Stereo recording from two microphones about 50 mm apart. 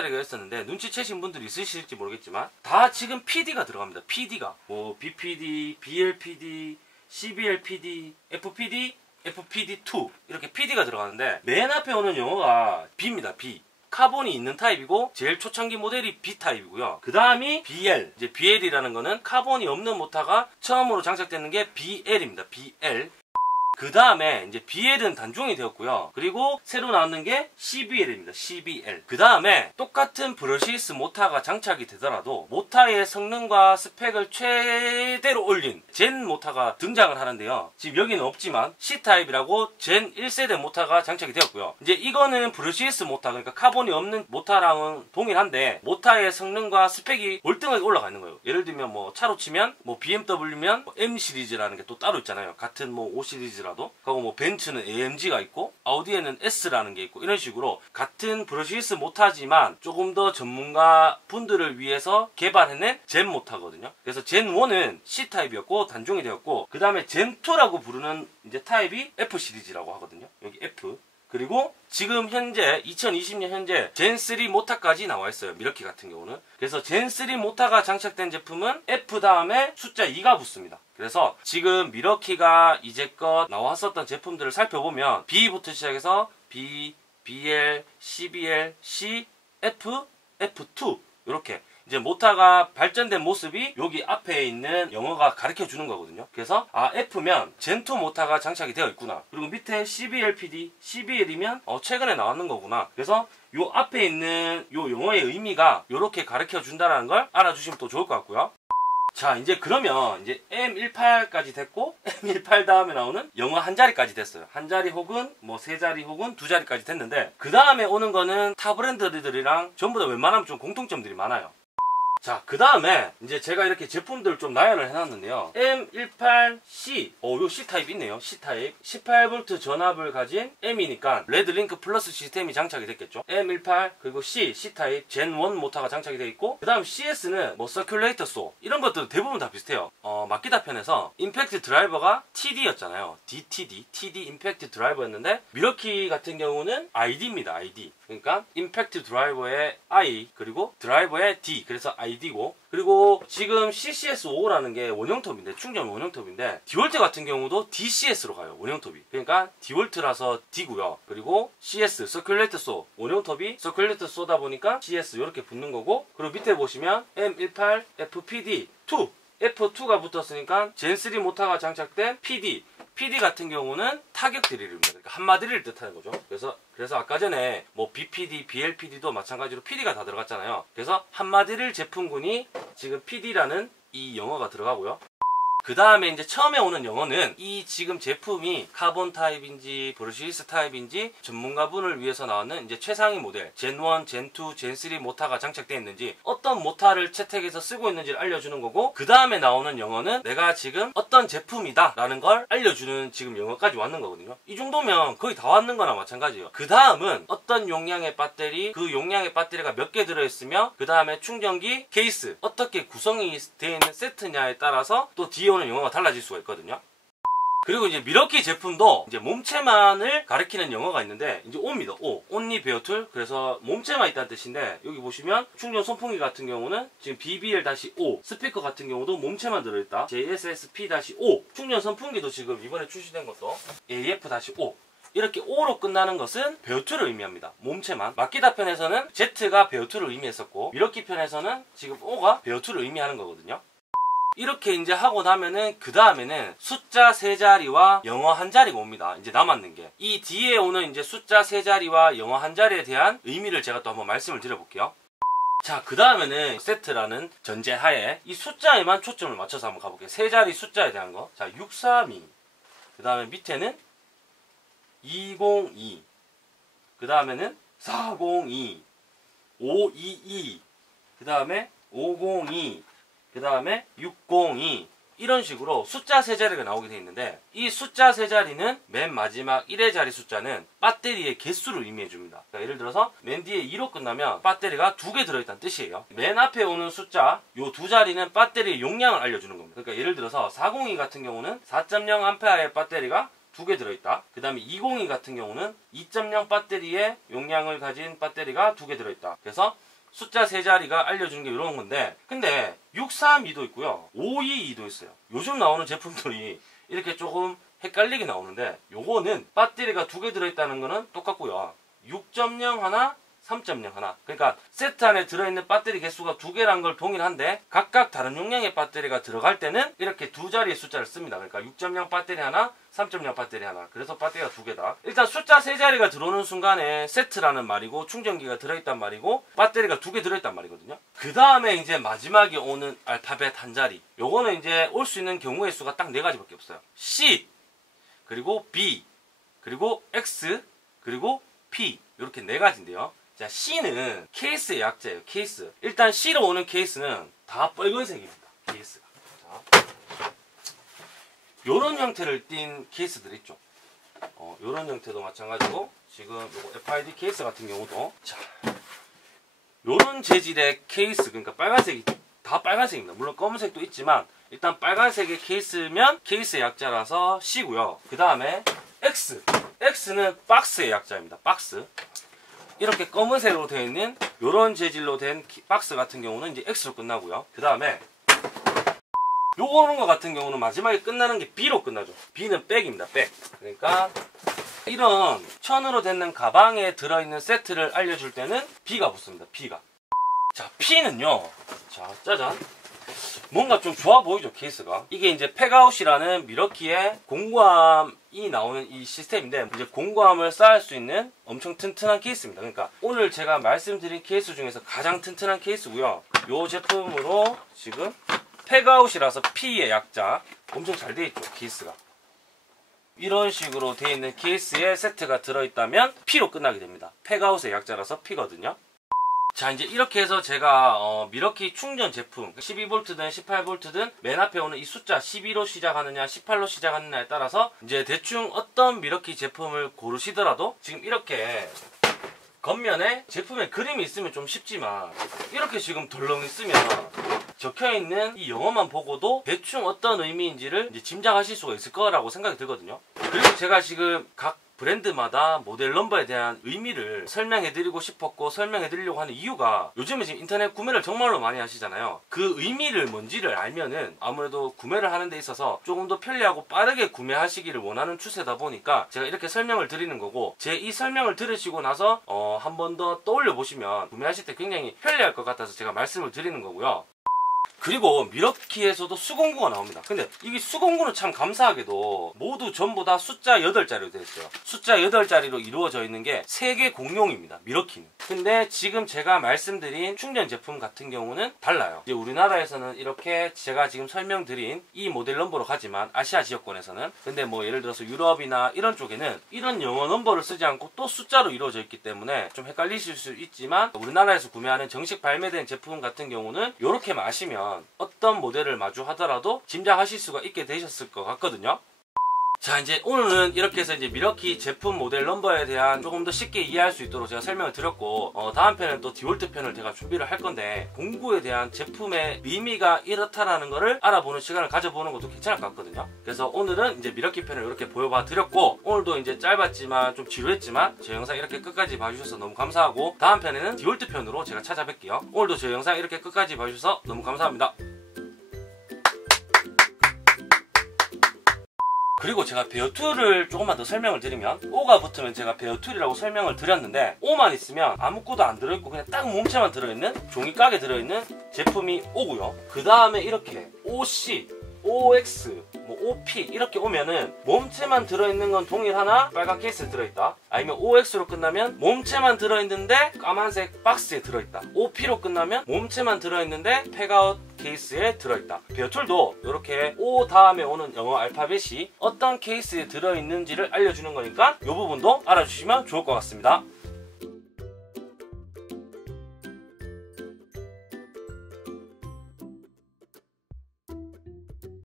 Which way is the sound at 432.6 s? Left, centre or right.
Centre.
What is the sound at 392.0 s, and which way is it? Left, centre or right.
Speech, centre.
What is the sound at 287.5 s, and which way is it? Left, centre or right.
Speech, centre.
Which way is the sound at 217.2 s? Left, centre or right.
Centre.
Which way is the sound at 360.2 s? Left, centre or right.
Centre.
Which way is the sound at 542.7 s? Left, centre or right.
Centre.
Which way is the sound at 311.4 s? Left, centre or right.
Centre.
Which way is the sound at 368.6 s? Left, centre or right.
Centre.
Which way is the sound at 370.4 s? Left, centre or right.
Centre.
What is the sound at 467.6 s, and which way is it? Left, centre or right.
Speech, centre.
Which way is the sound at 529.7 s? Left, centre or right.
Centre.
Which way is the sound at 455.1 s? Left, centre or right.
Centre.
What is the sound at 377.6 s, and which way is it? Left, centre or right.
Speech, centre.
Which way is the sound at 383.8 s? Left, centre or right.
Centre.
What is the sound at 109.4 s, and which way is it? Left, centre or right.
Speech, centre.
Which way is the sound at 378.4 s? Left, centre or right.
Centre.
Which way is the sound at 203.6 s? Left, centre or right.
Centre.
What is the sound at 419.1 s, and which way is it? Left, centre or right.
Beep, centre.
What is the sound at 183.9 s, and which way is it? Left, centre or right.
Speech, left.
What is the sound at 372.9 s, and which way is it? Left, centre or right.
Speech, left.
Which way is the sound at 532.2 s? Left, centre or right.
Centre.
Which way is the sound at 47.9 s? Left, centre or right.
Centre.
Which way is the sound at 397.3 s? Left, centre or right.
Centre.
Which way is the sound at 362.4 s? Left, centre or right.
Left.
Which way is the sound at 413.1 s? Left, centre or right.
Centre.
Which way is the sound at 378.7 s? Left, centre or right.
Centre.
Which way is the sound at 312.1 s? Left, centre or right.
Centre.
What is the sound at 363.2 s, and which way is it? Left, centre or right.
Speech, centre.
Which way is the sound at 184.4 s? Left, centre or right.
Centre.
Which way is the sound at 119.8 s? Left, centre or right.
Centre.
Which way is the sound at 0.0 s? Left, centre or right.
Centre.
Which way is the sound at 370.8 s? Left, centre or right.
Left.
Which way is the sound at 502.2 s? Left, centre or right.
Centre.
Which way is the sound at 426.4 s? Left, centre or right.
Left.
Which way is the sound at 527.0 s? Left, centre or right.
Centre.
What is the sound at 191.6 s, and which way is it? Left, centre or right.
Speech, centre.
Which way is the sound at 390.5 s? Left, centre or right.
Centre.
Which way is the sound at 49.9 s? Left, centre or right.
Centre.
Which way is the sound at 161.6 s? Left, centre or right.
Centre.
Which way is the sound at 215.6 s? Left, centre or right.
Centre.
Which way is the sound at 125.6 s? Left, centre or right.
Centre.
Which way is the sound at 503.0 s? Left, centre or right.
Centre.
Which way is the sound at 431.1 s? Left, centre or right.
Centre.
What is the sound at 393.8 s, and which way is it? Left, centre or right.
Speech, centre.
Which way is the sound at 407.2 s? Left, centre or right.
Centre.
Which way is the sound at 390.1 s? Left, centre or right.
Centre.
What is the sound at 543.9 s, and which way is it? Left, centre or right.
Speech, left.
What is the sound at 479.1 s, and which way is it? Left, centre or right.
Speech, centre.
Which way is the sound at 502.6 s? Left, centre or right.
Centre.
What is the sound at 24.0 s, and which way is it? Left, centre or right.
Speech, centre.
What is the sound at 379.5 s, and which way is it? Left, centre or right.
Speech, centre.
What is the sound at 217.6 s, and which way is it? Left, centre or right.
Speech, centre.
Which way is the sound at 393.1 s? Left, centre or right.
Centre.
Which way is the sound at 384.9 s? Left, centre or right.
Centre.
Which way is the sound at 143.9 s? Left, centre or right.
Centre.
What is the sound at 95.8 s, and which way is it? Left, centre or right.
Speech, centre.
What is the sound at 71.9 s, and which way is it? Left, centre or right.
Speech, centre.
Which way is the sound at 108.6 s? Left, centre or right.
Centre.